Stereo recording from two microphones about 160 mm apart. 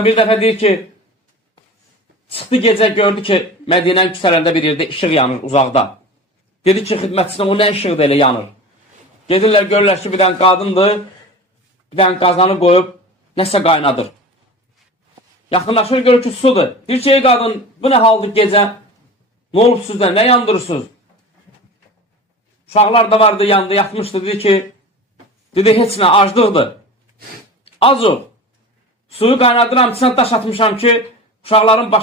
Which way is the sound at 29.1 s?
35° left (ahead or behind).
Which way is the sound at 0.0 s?
35° left (ahead or behind).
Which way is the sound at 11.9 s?
35° left (ahead or behind).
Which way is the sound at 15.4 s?
40° left (ahead or behind).